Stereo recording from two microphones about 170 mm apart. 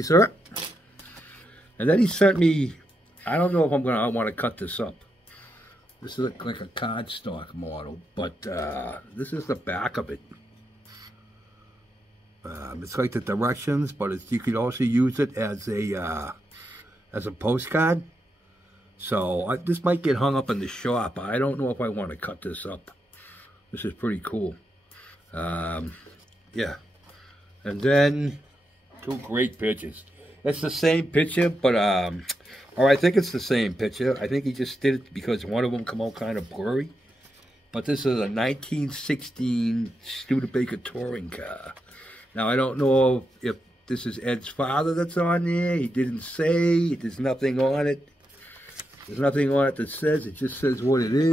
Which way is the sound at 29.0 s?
10° right (ahead or behind).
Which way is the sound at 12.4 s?
20° right (ahead or behind).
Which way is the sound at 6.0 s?
25° left (ahead or behind).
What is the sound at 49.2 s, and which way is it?
Speech, 5° left (ahead or behind).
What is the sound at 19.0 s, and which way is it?
Speech, 10° right (ahead or behind).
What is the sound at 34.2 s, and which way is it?
Speech, centre (ahead or behind).